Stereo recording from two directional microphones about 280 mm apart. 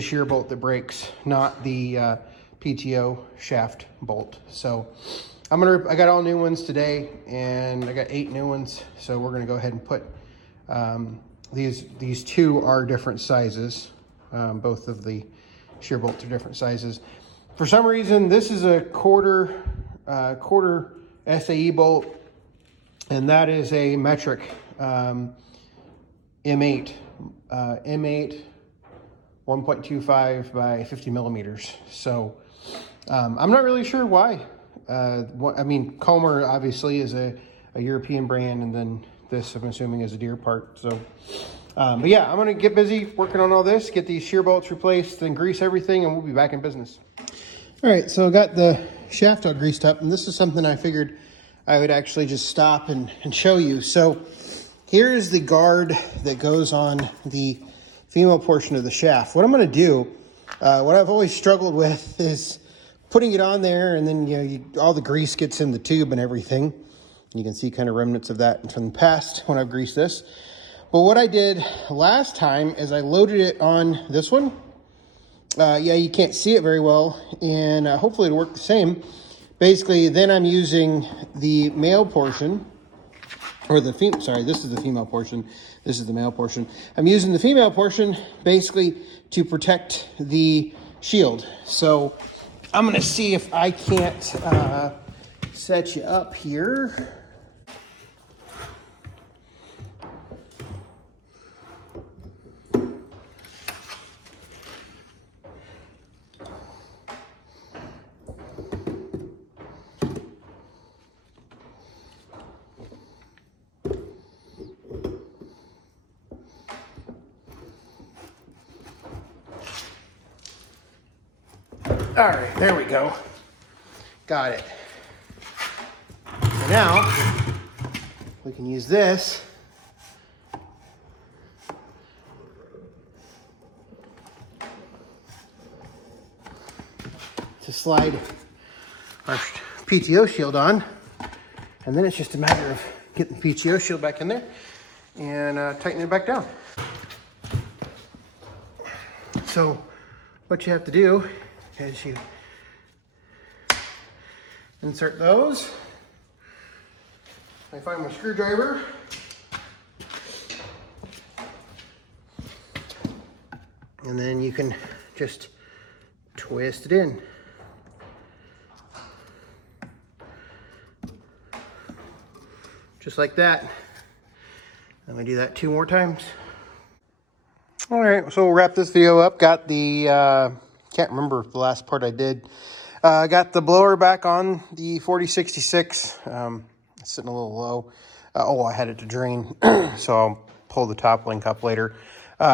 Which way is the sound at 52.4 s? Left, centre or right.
Right.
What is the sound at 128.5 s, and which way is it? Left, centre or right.
Speech, centre.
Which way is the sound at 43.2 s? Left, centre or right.
Left.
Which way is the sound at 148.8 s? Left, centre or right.
Right.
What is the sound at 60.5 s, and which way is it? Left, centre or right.
A man's voice, right.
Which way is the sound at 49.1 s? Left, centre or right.
Centre.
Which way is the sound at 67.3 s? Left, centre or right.
Right.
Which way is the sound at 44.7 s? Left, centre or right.
Left.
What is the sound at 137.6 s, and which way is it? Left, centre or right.
Chopping, right.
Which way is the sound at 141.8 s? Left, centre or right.
Centre.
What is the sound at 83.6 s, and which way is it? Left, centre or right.
Speech, right.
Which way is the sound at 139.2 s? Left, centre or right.
Centre.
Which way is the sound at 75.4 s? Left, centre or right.
Right.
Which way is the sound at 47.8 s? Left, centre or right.
Right.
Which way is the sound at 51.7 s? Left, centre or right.
Right.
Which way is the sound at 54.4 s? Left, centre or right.
Centre.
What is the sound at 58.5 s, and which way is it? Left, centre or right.
A man's voice, right.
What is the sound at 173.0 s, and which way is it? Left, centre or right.
Speech, right.